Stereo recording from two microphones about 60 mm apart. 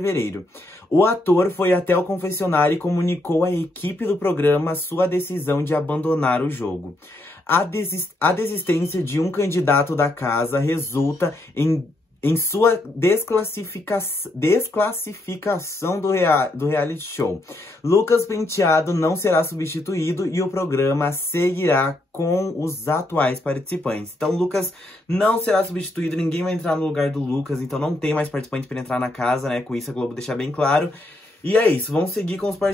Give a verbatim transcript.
fevereiro. O ator foi até o confessionário e comunicou à equipe do programa sua decisão de abandonar o jogo. A, desist a desistência de um candidato da casa resulta em, em sua desclassifica desclassificação do, rea do reality show. Lucas Penteado não será substituído e o programa seguirá com os atuais participantes. Então, Lucas não será substituído, ninguém vai entrar no lugar do Lucas, então não tem mais participante para entrar na casa, né? Com isso, a Globo deixa bem claro. E é isso, vamos seguir com os participantes.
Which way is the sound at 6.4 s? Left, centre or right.
Left.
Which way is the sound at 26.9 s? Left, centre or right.
Centre.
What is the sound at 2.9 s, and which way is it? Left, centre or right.
Speech, left.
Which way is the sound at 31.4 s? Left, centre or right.
Left.